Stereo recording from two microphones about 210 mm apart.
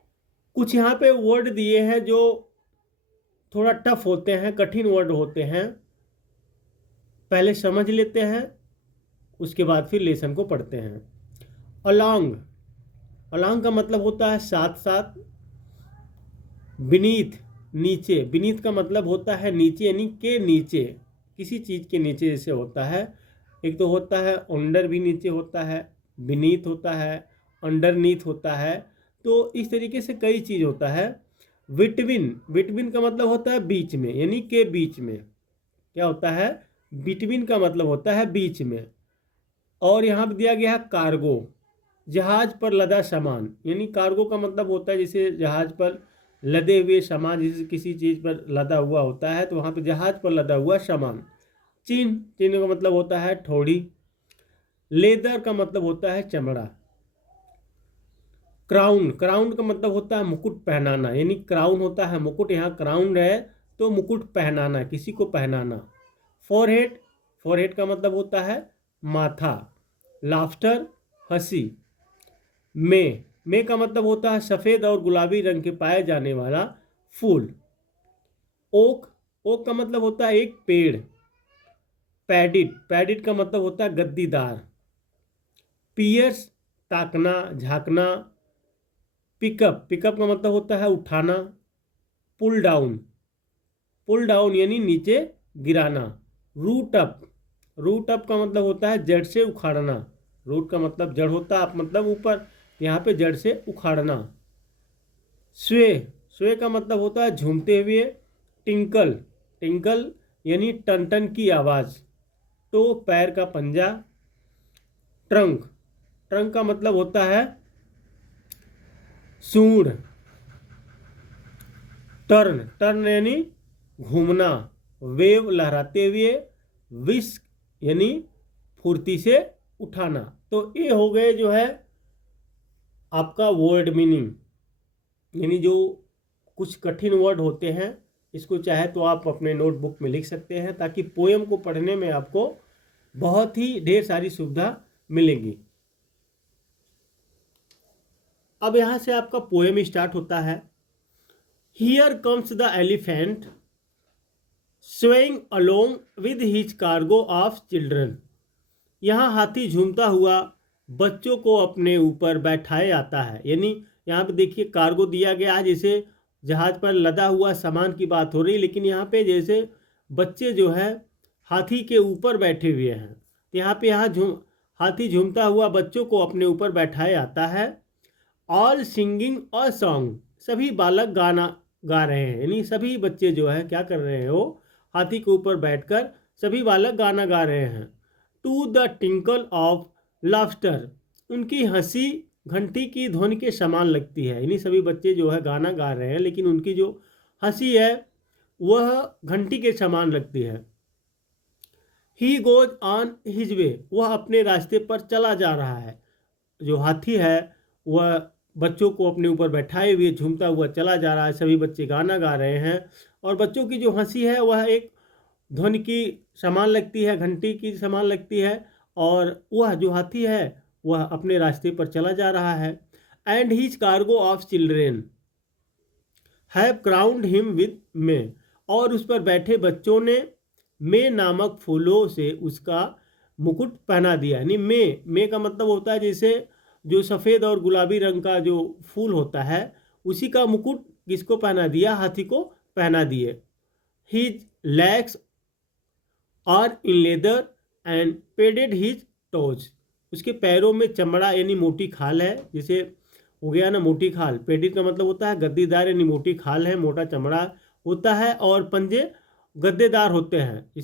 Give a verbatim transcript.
कुछ यहाँ पे वर्ड दिए हैं जो थोड़ा टफ होते हैं, कठिन वर्ड होते हैं, पहले समझ लेते हैं, उसके बाद फिर लेसन को पढ़ते हैं। अलॉन्ग, अलॉन्ग का मतलब होता है साथ साथ। बीनीथ, नीचे, बीनीथ का मतलब होता है नीचे, यानी के नीचे, किसी चीज़ के नीचे जैसे होता है। एक तो होता है अंडर, भी नीचे होता है, बीनीथ होता है, अंडरनीथ होता है, तो इस तरीके से कई चीज़ होता है। बिटवीन, बिटवीन का मतलब होता है बीच में, यानी के बीच में। क्या होता है? बिटवीन का मतलब होता है बीच में। और यहाँ पर दिया गया है कार्गो, जहाज पर लदा सामान, यानी कार्गो का मतलब होता है जैसे जहाज पर लदे हुए सामान, जैसे किसी चीज़ पर लदा हुआ होता है तो वहाँ पे जहाज पर लदा हुआ सामान। चिन्ह, चिन्ह का मतलब होता है ठोड़ी। लेदर का मतलब होता है चमड़ा। क्राउन, क्राउन का मतलब होता है मुकुट पहनाना, यानी क्राउन होता है मुकुट, यहाँ क्राउन है तो मुकुट पहनाना, किसी को पहनाना। फोरहेड, फोरहेड का मतलब होता है माथा। लाफ्टर, हंसी। मे, मे का मतलब होता है सफ़ेद और गुलाबी रंग के पाए जाने वाला फूल। ओक, ओक का मतलब होता है एक पेड़। पैडिड, पैडिड का मतलब होता है गद्दीदार। पियर्स, ताकना, झांकना। पिकअप, पिकअप का मतलब होता है उठाना। पुल डाउन, पुल डाउन यानी नीचे गिराना। रूट अप, रूट अप का मतलब होता है जड़ से उखाड़ना। रूट का मतलब जड़ होता है, मतलब ऊपर, यहाँ पे जड़ से उखाड़ना। स्वे, स्वे का मतलब होता है झूमते हुए। टिंकल, टिंकल यानी टन टन की आवाज़। तो पैर का पंजा। ट्रंक, ट्रंक का मतलब होता है सूंड। टर्न, टर्न यानी घूमना। वेव, लहराते हुए। विस्क यानी फुर्ती से उठाना। तो ये हो गए जो है आपका वर्ड मीनिंग, यानी जो कुछ कठिन वर्ड होते हैं, इसको चाहे तो आप अपने नोटबुक में लिख सकते हैं, ताकि पोएम को पढ़ने में आपको बहुत ही ढेर सारी सुविधा मिलेगी। अब यहाँ से आपका पोएम स्टार्ट होता है। Here comes the elephant swaying along with his cargo of children. यहाँ हाथी झूमता हुआ बच्चों को अपने ऊपर बैठाए आता है, यानी यहाँ पे देखिए कार्गो दिया गया है, जैसे जहाज पर लदा हुआ सामान की बात हो रही है, लेकिन यहाँ पे जैसे बच्चे जो है हाथी के ऊपर बैठे हुए हैं, तो यहाँ पे यहाँ झूम हाथी झूमता हुआ बच्चों को अपने ऊपर बैठाए आता है। ऑल सिंगिंग अ सॉन्ग, सभी बालक गाना गा रहे हैं, यानी सभी बच्चे जो है क्या कर रहे हैं, वो हाथी के ऊपर बैठकर सभी बालक गाना गा रहे हैं। To the tinkle of laughter, उनकी हंसी घंटी की ध्वनि के समान लगती है, यानी सभी बच्चे जो है गाना गा रहे हैं, लेकिन उनकी जो हंसी है वह घंटी के समान लगती है। He goes on his way, वह अपने रास्ते पर चला जा रहा है। जो हाथी है वह बच्चों को अपने ऊपर बैठाए हुए झूमता हुआ चला जा रहा है, सभी बच्चे गाना गा रहे हैं, और बच्चों की जो हंसी है वह एक ध्वनि की समान लगती है, घंटी की समान लगती है, और वह जो हाथी है वह अपने रास्ते पर चला जा रहा है। And his cargo of children have crowned him with may, और उस पर बैठे बच्चों ने मे नामक फूलों से उसका मुकुट पहना दिया। यानी मे, मे का मतलब होता है जैसे जो सफ़ेद और गुलाबी रंग का जो फूल होता है उसी का मुकुट किसको पहना दिया, हाथी को पहना दिए। His legs are in leather and padded his toes, उसके पैरों में चमड़ा यानी मोटी खाल है, जैसे हो गया ना मोटी खाल, पेडेड का मतलब होता है गद्दीदार, यानी मोटी खाल है, मोटा चमड़ा होता है, और पंजे गद्देदार होते हैं।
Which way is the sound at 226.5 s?
45° left (ahead or behind).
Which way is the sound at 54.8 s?
45° left (ahead or behind).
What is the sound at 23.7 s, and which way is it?
Speech, 45° left (ahead or behind).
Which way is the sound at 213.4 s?
50° left (ahead or behind).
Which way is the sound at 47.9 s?
50° left (ahead or behind).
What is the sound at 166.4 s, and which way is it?
Speech, 45° left (ahead or behind).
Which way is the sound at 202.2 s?
45° left (ahead or behind).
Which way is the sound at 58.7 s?
45° left (ahead or behind).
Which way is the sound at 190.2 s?
45° left (ahead or behind).